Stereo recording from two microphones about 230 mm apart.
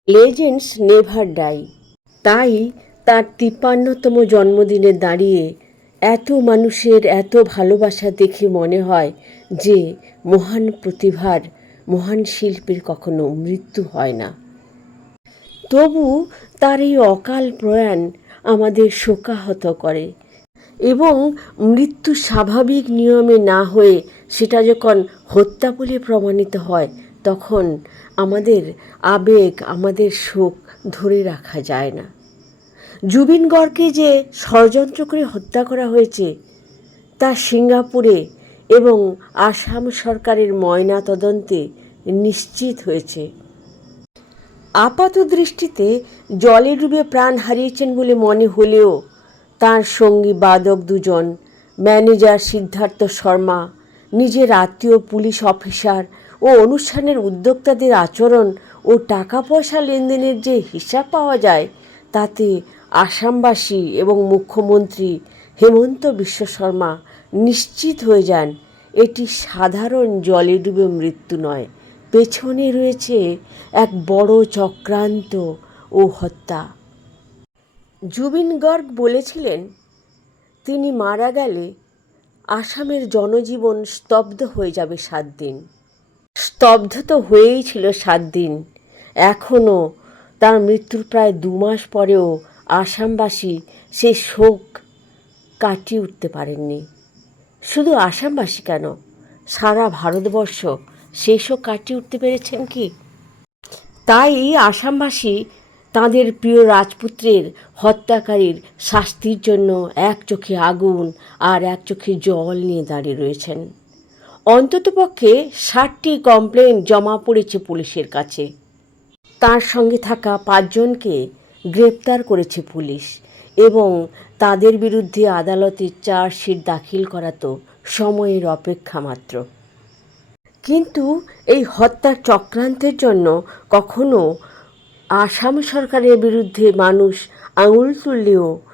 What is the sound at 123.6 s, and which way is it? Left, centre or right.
Speech, centre.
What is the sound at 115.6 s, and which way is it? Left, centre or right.
A woman's voice, centre.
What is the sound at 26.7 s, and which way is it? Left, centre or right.
A woman's voice, centre.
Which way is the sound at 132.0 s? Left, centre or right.
Centre.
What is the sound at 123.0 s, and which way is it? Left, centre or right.
Speech, centre.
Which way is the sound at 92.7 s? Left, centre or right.
Centre.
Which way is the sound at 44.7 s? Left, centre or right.
Centre.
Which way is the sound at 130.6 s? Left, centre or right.
Centre.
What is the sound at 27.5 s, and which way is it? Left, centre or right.
A woman's voice, centre.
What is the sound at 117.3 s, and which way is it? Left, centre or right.
Speech, centre.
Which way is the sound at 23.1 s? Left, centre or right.
Centre.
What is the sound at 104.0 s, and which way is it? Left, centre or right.
Speech, centre.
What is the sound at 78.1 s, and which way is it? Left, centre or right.
A woman's voice, centre.